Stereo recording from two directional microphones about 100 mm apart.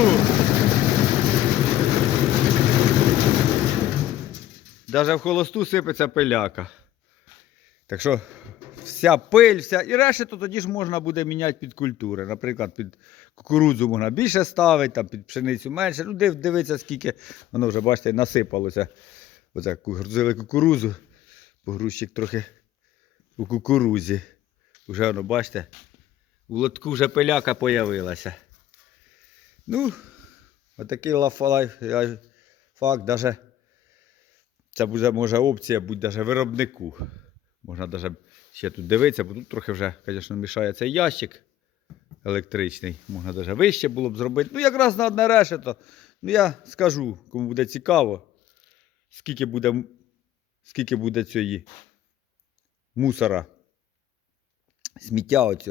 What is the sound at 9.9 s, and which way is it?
A man's voice, 15° left (ahead or behind).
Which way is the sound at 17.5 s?
25° left (ahead or behind).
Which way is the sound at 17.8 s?
40° left (ahead or behind).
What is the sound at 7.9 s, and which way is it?
A man's voice, 20° right (ahead or behind).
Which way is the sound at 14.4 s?
5° left (ahead or behind).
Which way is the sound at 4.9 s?
5° left (ahead or behind).